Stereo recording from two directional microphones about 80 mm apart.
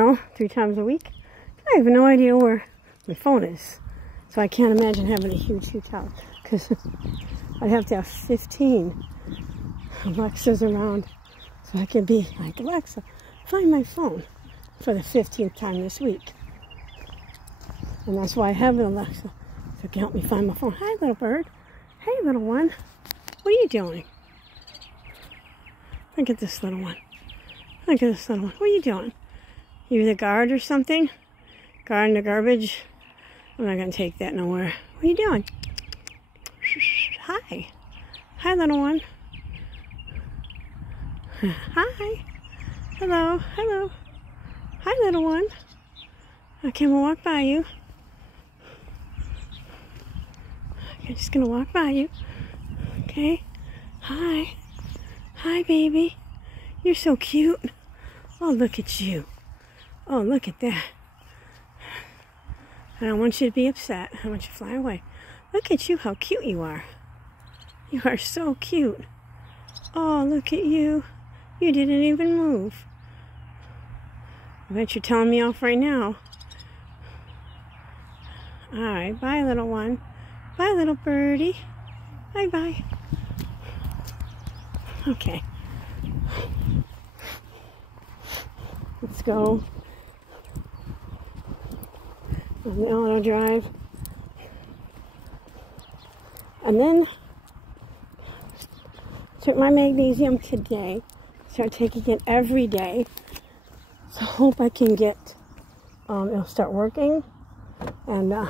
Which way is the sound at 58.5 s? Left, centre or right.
Right.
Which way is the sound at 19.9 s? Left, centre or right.
Right.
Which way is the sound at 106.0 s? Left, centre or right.
Centre.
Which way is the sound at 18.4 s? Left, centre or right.
Right.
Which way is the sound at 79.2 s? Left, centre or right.
Centre.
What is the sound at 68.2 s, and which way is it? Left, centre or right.
Speech, right.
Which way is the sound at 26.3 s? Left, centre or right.
Right.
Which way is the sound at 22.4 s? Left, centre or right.
Right.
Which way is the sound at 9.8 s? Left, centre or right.
Right.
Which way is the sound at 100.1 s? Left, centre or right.
Right.